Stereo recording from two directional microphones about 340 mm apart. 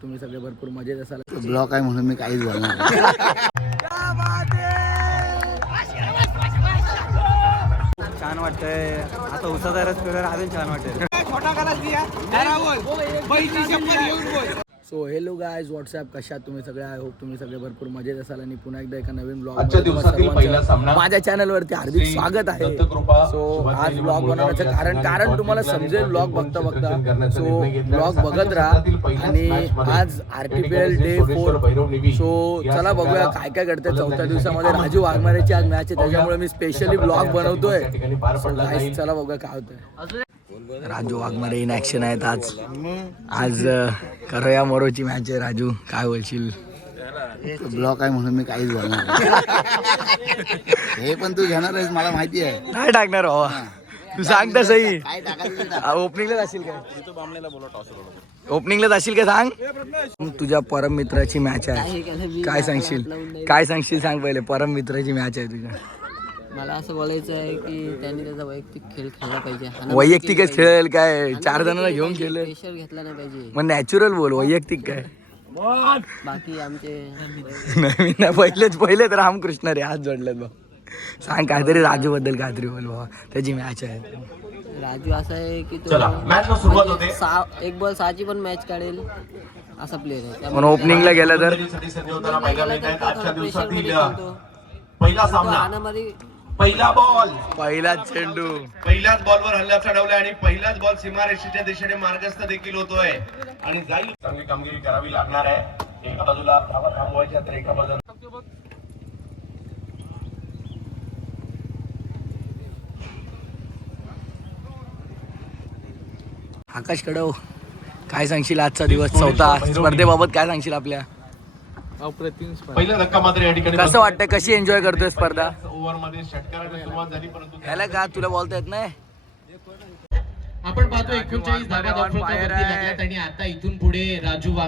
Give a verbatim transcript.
तुम्ही सगळे भरपूर मजेत असाल. ब्लॉग आहे म्हणून मी काहीच बोलणार छान वाटतंय. आता उसाचा रस पिल्यावर अजून छान वाटतंय. सो हेलो गायज, व्हॉट्सअप कशा तुम्ही सगळे. आय होप तुम्ही सगळे भरपूर मजेत असाल आणि पुन्हा एकदा एका नवीन ब्लॉग माझ्या चॅनलवरती हार्दिक स्वागत आहे. सो आज ब्लॉग बनवण्याचं कारण कारण तुम्हाला समजेल ब्लॉग बघता बघता. सो ब्लॉग बघत राहा. आणि आज आरटीपीएल डे फोर. सो चला बघूया काय काय घडतंय चौथ्या दिवसामध्ये. राजू वाघमारेची आज मॅच आहे, त्याच्यामुळे मी स्पेशली ब्लॉग बनवतोय. चला बघूया काय होतंय. राजू वाघमारे इन ऍक्शन आहेत आज. आज करया मोरोची मॅच आहे. राजू काय बोलशील. ब्लॉक आहे म्हणून मी काहीच बोलणार. हे पण तू घेणार आहेस मला माहिती आहे. नाही टाकणार हो, तू सांग तर सही. ओपनिंगला जाशील काय. ओपनिंगला जाशील का सांग. तुझ्या परम मित्राची मॅच आहे, काय सांगशील. काय सांगशील सांग पहिले. परम मित्राची मॅच आहे तुझ्या. मला असं बोलायचं आहे की त्यांनी त्याचा वैयक्तिक खेळ खेळला पाहिजे. वैयक्तिकच खेळेल काय, चार जणांना घेऊन खेळले. प्रेशर घेतला नाही पाहिजे. मग नॅचरल बोल, वैयक्तिक काय. बाकी आमचे नाही ना पहिलेच पहिले तर रामकृष्ण रे हात जोडलेत भाऊ. सांग काहीतरी राजू बद्दल काहीतरी बोल बाबा. त्याची मॅच आहे. राजू असा आहे की तो सहा एक बॉल सहाची पण मॅच काढेल असा प्लेअर आहे. पण ओपनिंगला गेला तर पहिला सामना, पहिला बॉल, पहिलाच चेंडू, पहिल्याच बॉलवर हल्ला चढवलाय आणि पहिलाच बॉल सीमारेषेच्या दिशेने मार्गस्थ देखील होतोय आणि जाईल. चांगली कामगिरी करावी लागणार आहे. एका बाजूला धावा थांबवायच्या तर एका बाजूला आकाश कडव काय सांगशील. आजचा दिवस चौथा स्पर्धेबाबत काय सांगशील आपल्या. कसं वाटतं, कशी एन्जॉय करतोय स्पर्धा. ह्याला का तुला बोलता येत नाही. आपण पाहतो एकोणचाळीस धावा आणि आता इथून पुढे राजू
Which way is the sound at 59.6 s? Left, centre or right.
Left.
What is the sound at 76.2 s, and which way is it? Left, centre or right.
Speech, centre.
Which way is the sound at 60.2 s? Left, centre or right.
Centre.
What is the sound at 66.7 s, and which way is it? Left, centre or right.
A man's voice, centre.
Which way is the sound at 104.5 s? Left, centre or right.
Centre.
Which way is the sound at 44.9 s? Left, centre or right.
Centre.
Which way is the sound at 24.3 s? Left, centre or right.
Centre.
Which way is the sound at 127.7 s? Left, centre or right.
Centre.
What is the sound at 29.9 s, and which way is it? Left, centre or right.
Speech, centre.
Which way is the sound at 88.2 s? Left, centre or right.
Centre.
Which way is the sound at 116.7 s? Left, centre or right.
Centre.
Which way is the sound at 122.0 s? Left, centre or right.
Centre.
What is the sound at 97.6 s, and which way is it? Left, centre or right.
A man's voice, centre.